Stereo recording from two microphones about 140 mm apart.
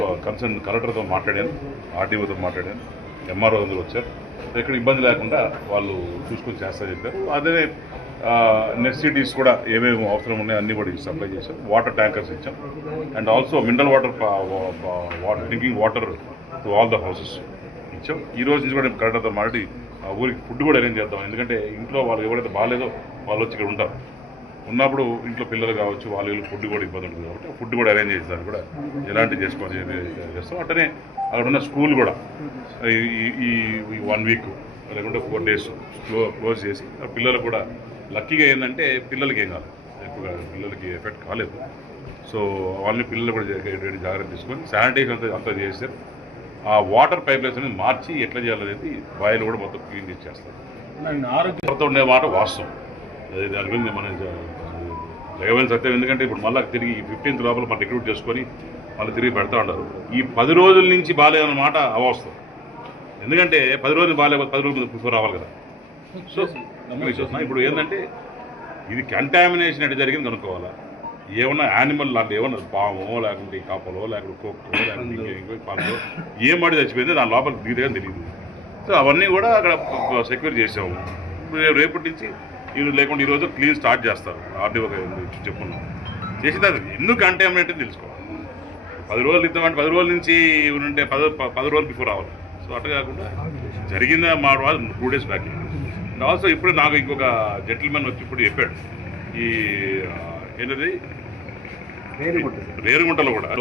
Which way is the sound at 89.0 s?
35° right (ahead or behind).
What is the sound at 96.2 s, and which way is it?
Speech, 30° right (ahead or behind).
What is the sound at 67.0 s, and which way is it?
A man's voice, 30° right (ahead or behind).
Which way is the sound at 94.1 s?
30° right (ahead or behind).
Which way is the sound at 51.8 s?
35° right (ahead or behind).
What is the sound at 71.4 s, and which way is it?
A man's voice, 30° right (ahead or behind).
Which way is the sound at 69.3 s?
30° right (ahead or behind).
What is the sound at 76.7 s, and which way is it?
A man's voice, 30° right (ahead or behind).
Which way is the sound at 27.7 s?
30° right (ahead or behind).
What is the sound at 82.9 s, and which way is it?
A man's voice, 35° right (ahead or behind).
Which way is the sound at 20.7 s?
35° right (ahead or behind).